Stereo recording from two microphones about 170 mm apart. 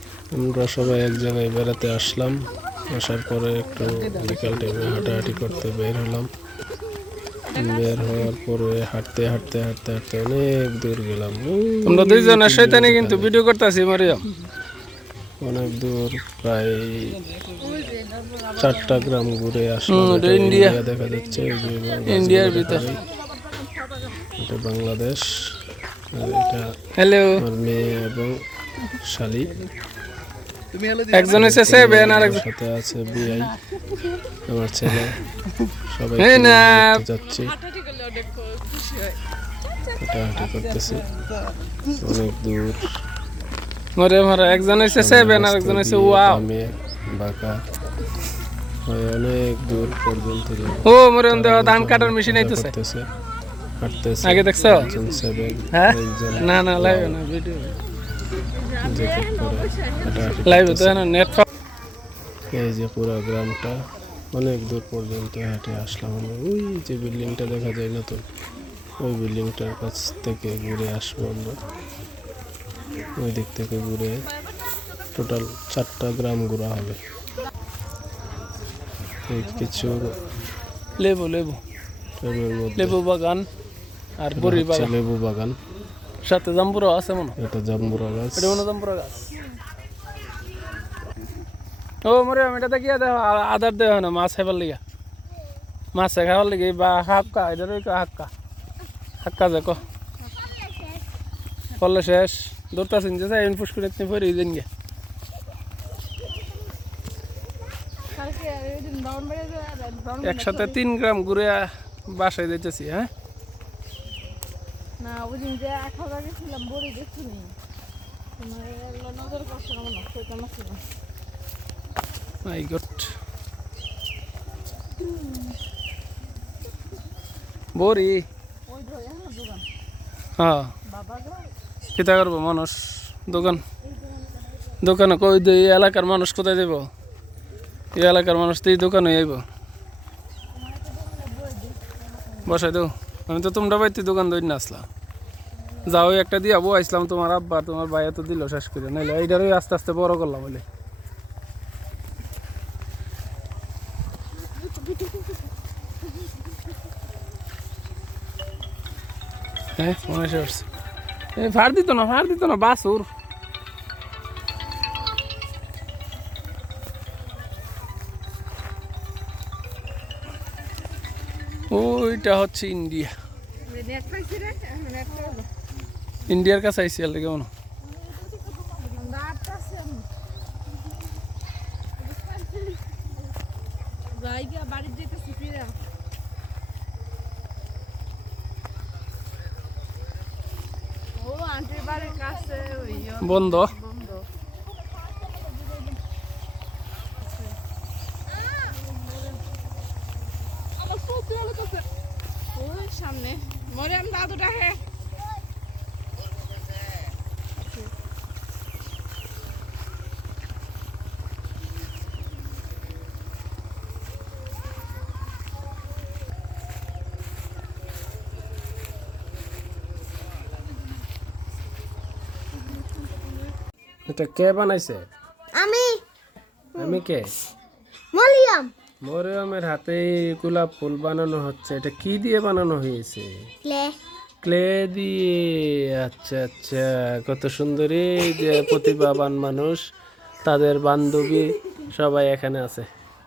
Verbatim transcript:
আমরা সবাই এক জায়গায় বেড়াতে আসলাম, আসার পরে একটু বিকাল টাইমে হাঁটাহাঁটি করতে বের হলাম। বের হওয়ার পরে হাঁটতে হাঁটতে হাঁটতে হাঁটতে অনেক দূর গেলাম। আমরা দুইজন শয়তানি কিন্তু ভিডিও করতেছি মারিয়াম। অনেক দূর, প্রায় চারটা গ্রাম ঘুরে আসলাম। ইন্ডিয়া দেখা যাচ্ছে, ইন্ডিয়ার ভিতরে, এটা বাংলাদেশ। আর এটা হ্যালো আমার মেয়ে এবং শালি। একজন আছে সেভেন আর একজন সাথে আছে বিআই, আমার ছেলে। সবাই যাচ্ছি, হাঁটাহাঁটি করতেছি অনেক দূর। মরে মরে একজন আছে সেভেন আর একজন আছে ওয়াও মেয়ে বাঁকা অনেক দূর পর্যন্ত। ও মরে ধান কাটার মেশিন আইতেছে, হাঁটতেছে। আগে দেখছো সেভেন? হ্যাঁ না না লাইভ না, ভিডিও লাইভ তো না, নেট। এই যে পুরো গ্রামটা অনেক দূর পর্যন্ত হেঁটে আসলাম। ওই যে বিল্ডিংটা দেখা যায় নতুন, ওই বিল্ডিংটার কাছ থেকে ঘুরে আসবো আমরা। ওই দিক থেকে ঘুরে টোটাল চারটা গ্রাম ঘোরা হবে। এই কিছু লেবু লেবু লেবু বাগান আর বড়ি বাগান, লেবু বাগান সাথে জাম্বুরা আছে মনে। এটা জাম্বুরা গাছ, এটা মনে জাম্বুরা গাছ। ও মরে আমি এটা দেখিয়া দেখো, আদার দেওয়া না মাছ খাইবার লিগা, মাছ খাইবার লিগে বা হাক্কা, এটা হাক্কা হাক্কা দেখো পড়লে শেষ। দৌড়তা চিনছে এন পুষ্কুর এতনি পরে দিন গে। একসাথে তিন গ্রাম ঘুরে বাসায় যাইতেছি। হ্যাঁ না ওই দিন যে আট হাজার গেছিলাম বড়ি দেখিনি, তোমার নজর করছে না মনে হয় কেমন ছিল। মাই গড, বড়ি ওই ধরে না দোকান। হ্যাঁ বাবা গো কিতা করবো মানুষ, দোকান দোকানে কই এই এলাকার মানুষ কোথায় যাব? এই এলাকার মানুষ তো এই দোকানে আইব। বসাই দাও, আমি তো তোমরা বাড়িতে দোকান ধরে না আসলাম। যাও একটা দিয়ে আবো আসলাম, তোমার আব্বা তোমার ভাইয়া তো দিল শেষ করে, নাইলে এইটারই আস্তে আস্তে বড় করলাম। বলে হ্যাঁ মনে আসছে, ফার দিত না ফার দিত না বাসুর। ওইটা হচ্ছে ইন্ডিয়া, ইন্ডিয়ার কাছে আইসি আর কেমন। বন্ধ সামনে মরে আমি দাদুটা। হ্যাঁ এটা কে বানাইছে? আমি। আমি কে? মরিয়ম। মরিয়মের হাতে গোলাপ ফুল বানানো হচ্ছে। এটা কি দিয়ে বানানো হয়েছে? ক্লে। ক্লে দিয়ে। আচ্ছা আচ্ছা, কত সুন্দর। এই যে প্রতিভাবান মানুষ, তাদের বান্ধবী সবাই এখানে আছে।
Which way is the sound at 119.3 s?
25° right (ahead or behind).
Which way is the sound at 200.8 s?
70° left (ahead or behind).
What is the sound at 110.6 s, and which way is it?
Speech, centre (ahead or behind).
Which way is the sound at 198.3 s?
70° left (ahead or behind).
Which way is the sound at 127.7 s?
20° left (ahead or behind).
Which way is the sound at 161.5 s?
15° right (ahead or behind).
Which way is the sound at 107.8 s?
Centre (ahead or behind).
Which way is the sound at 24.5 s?
Centre (ahead or behind).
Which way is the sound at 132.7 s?
20° left (ahead or behind).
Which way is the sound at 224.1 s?
20° right (ahead or behind).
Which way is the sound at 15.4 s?
Centre (ahead or behind).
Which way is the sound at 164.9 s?
25° right (ahead or behind).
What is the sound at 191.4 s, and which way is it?
Clip-clop, 25° left (ahead or behind).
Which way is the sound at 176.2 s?
5° right (ahead or behind).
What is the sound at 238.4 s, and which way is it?
Speech, 10° right (ahead or behind).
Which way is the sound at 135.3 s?
25° left (ahead or behind).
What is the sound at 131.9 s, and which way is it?
Speech, 5° left (ahead or behind).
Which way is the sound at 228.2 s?
20° left (ahead or behind).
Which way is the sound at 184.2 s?
35° left (ahead or behind).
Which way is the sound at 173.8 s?
60° right (ahead or behind).